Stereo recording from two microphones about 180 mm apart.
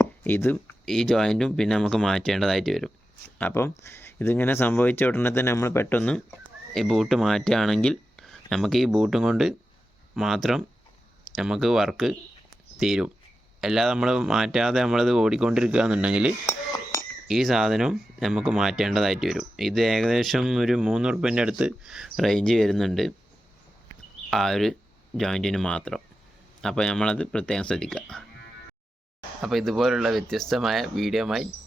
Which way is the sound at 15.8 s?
5° right (ahead or behind).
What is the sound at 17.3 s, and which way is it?
Speech, centre (ahead or behind).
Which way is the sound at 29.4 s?
Centre (ahead or behind).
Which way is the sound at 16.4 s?
15° left (ahead or behind).